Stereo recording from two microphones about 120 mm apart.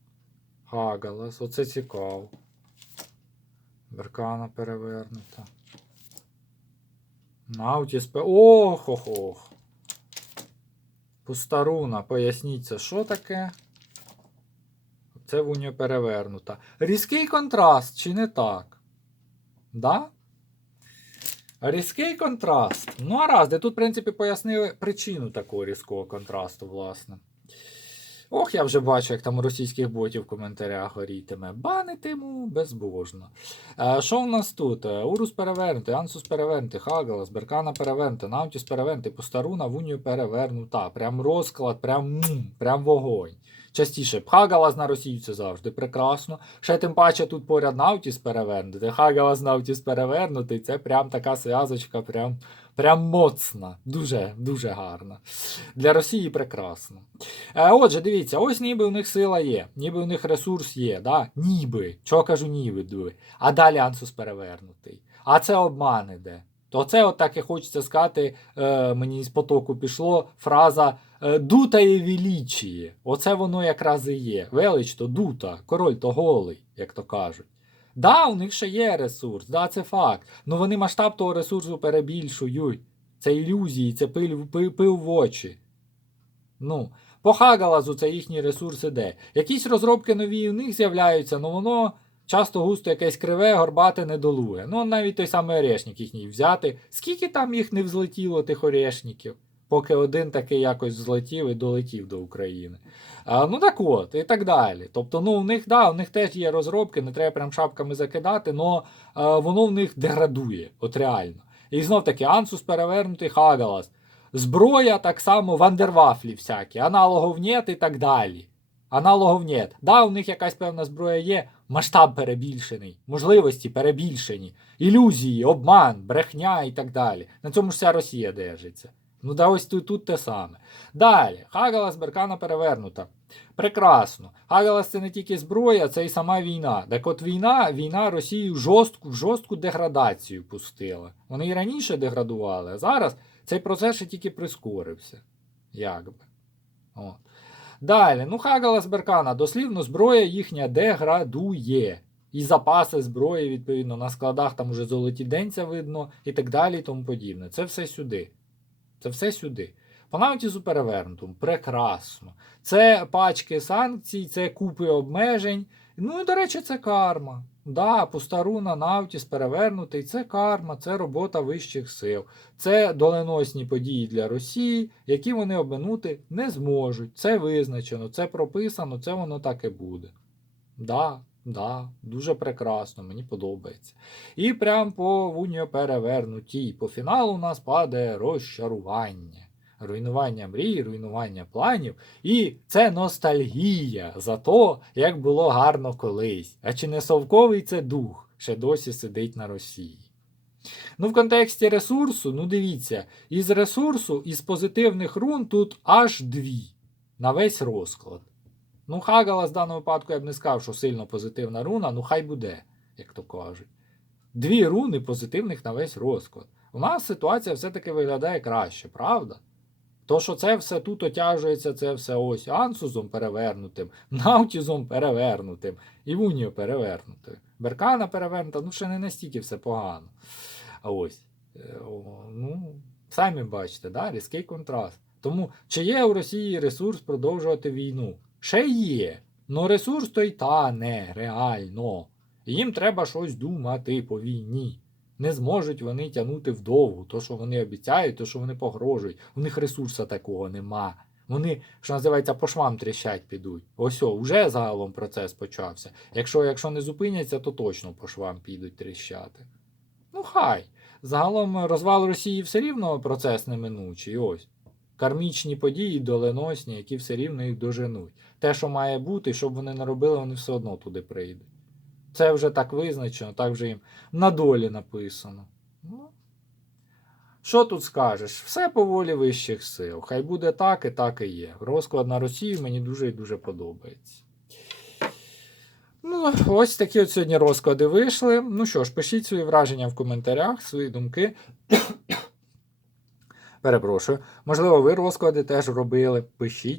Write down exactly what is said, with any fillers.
Хагалас, оце цікаво. Беркана перевернута. Наутіс, ох, ох, ох. Пуста руна, поясніть, це що таке? Це вуньо перевернута. Різкий контраст, чи не так? Да? Різкий контраст. Ну, а раз, де тут, в принципі, пояснили причину такого різкого контрасту, власне. Ох, я вже бачу, як там у російських ботів в коментарях горітиме. Банитиму безбожно. Е, що в нас тут? Урус перевернутий, Ансус перевернутий, Хагалас, Беркана перевернутий, Наутіс перевернутий, Пуста руна, Вуньо перевернута. Прям розклад, прям, прям вогонь. Частіше, Хагалас на Росію це завжди прекрасно. Ще тим паче тут поряд Наутіс перевернутий, Хагалас, Наутіс перевернутий. Це прям така зв'язочка, прям, прям моцна. Дуже, дуже гарна. Для Росії прекрасно. Е, отже, дивіться, ось ніби у них сила є, ніби у них ресурс є, да? Ніби. Чого кажу ніби? А далі Ансус перевернутий. А це обман іде. То це от так і хочеться сказати, е, мені з потоку пішло фраза е, «дута і величіє». Оце воно якраз і є. Велич то дута, король то голий, як то кажуть. Да, у них ще є ресурс, да, це факт. Ну вони масштаб того ресурсу перебільшують. Це ілюзії, це пил, пил, пил в очі. Ну, по Хагалазу це їхній ресурс іде. Якісь розробки нові у них з'являються, але воно... часто густо якесь криве, горбате, недолуге. Ну, навіть той самий орешник їхній взяти. Скільки там їх не взлетіло, тих орешників, поки один такий якось взлетів і долетів до України. А, ну так от, і так далі. Тобто, ну, у них, да, у них теж є розробки, не треба прям шапками закидати, але воно в них деградує, от реально. І знов таки, Ансус перевернутий, Хагалас. Зброя так само, вандервафлі всякі, аналогов нет і так далі. Аналогов нет. Да, у них якась певна зброя є, масштаб перебільшений, можливості перебільшені, ілюзії, обман, брехня і так далі. На цьому ж вся Росія держиться. Ну да, ось тут, тут те саме. Далі, Хагалас, Беркана перевернута. Прекрасно. Хагалас це не тільки зброя, це і сама війна. Так от війна, війна Росію в жорстку, в жорстку деградацію пустила. Вони і раніше деградували, а зараз цей процес ще тільки прискорився. Якби. От. Далі, ну Хагалас, Беркана, дослівно зброя їхня деградує. І запаси зброї, відповідно, на складах там уже золоті денця видно і так далі і тому подібне. Це все сюди. Це все сюди. По Наутісу перевернутому. Прекрасно. Це пачки санкцій, це купи обмежень. Ну і, до речі, це карма. Да, Пуста руна, Наутіс перевернутий. Це карма, це робота вищих сил. Це доленосні події для Росії, які вони обминути не зможуть. Це визначено, це прописано, це воно так і буде. Да, да, дуже прекрасно, мені подобається. І прям по Вуньо перевернутій. По фіналу у нас падає розчарування. Руйнування мрій, руйнування планів. І це ностальгія за то, як було гарно колись. А чи не совковий це дух, ще досі сидить на Росії? Ну, в контексті ресурсу, ну дивіться, із ресурсу, із позитивних рун тут аж дві на весь розклад. Ну, Хагалас в даному випадку я б не сказав, що сильно позитивна руна, ну хай буде, як то кажуть. Дві руни позитивних на весь розклад. У нас ситуація все-таки виглядає краще, правда? То, що це все тут отяжується, це все ось Ансусом перевернутим, Наутізом перевернутим, і Вуньо перевернутим. Беркана перевернута, ну ще не настільки все погано. А ось, ну, самі бачите, да, різкий контраст. Тому, чи є у Росії ресурс продовжувати війну? Ще є, але ресурс той тане, реально. І їм треба щось думати по війні. Не зможуть вони тягнути вдовгу, то, що вони обіцяють, то, що вони погрожують. У них ресурсу такого нема. Вони, що називається, по швам тріщать підуть. Ось, о, вже загалом процес почався. Якщо, якщо не зупиняться, то точно по швам підуть тріщати. Ну, хай. Загалом розвал Росії все рівно процес неминучий. Ось. Кармічні події доленосні, які все рівно їх доженуть. Те, що має бути, щоб вони не робили, вони все одно туди прийдуть. Це вже так визначено, так вже їм на долі написано. Ну, що тут скажеш? Все по волі вищих сил. Хай буде так і так і є. Розклад на Росію мені дуже і дуже подобається. Ну, ось такі от сьогодні розклади вийшли. Ну що ж, пишіть свої враження в коментарях, свої думки. Перепрошую. Можливо, ви розклади теж робили. Пишіть.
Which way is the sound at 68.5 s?
45° left (ahead or behind).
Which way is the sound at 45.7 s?
50° left (ahead or behind).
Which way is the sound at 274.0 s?
35° left (ahead or behind).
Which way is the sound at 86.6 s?
40° left (ahead or behind).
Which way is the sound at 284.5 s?
65° left (ahead or behind).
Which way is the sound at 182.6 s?
40° left (ahead or behind).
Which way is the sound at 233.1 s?
35° left (ahead or behind).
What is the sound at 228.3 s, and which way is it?
Speech, 40° left (ahead or behind).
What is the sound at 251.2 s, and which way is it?
Speech, 40° left (ahead or behind).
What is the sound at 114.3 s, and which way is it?
Speech, 45° left (ahead or behind).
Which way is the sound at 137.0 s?
40° left (ahead or behind).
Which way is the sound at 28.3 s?
35° left (ahead or behind).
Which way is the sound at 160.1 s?
40° left (ahead or behind).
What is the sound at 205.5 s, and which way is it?
Speech, 40° left (ahead or behind).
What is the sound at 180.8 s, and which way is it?
Speech, 40° left (ahead or behind).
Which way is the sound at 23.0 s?
65° left (ahead or behind).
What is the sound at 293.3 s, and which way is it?
Speech, 30° left (ahead or behind).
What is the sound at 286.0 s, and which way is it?
Speech, 30° left (ahead or behind).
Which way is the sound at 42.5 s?
40° left (ahead or behind).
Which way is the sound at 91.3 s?
40° left (ahead or behind).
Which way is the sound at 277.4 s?
20° left (ahead or behind).